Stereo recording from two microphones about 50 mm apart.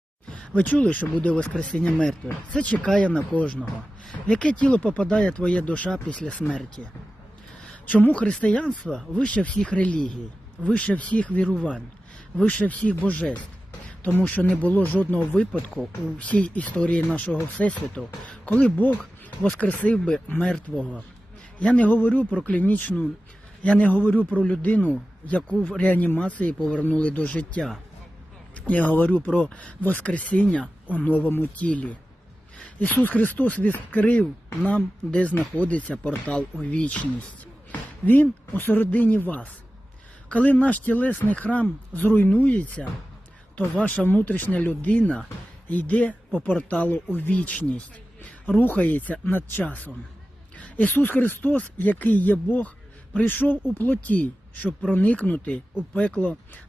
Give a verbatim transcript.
Ви чули, що буде воскресіння мертвих? Це чекає на кожного. В яке тіло попадає твоя душа після смерті? Чому християнство вище всіх релігій, вище всіх вірувань, вище всіх божеств? Тому що не було жодного випадку у всій історії нашого Всесвіту, коли Бог воскресив би мертвого. Я не говорю про клінічну, я не говорю про людину, яку в реанімації повернули до життя. Я говорю про воскресіння у новому тілі. Ісус Христос відкрив нам, де знаходиться портал у вічність. Він усередині вас. Коли наш тілесний храм зруйнується, то ваша внутрішня людина йде по порталу у вічність, рухається над часом. Ісус Христос, який є Бог, прийшов у плоті, щоб проникнути у пекло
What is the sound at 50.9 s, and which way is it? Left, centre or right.
Speech, left.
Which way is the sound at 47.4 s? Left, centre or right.
Left.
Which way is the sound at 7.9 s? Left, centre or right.
Left.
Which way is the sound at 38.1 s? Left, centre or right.
Left.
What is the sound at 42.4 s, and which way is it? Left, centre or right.
Speech, left.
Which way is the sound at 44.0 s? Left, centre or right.
Left.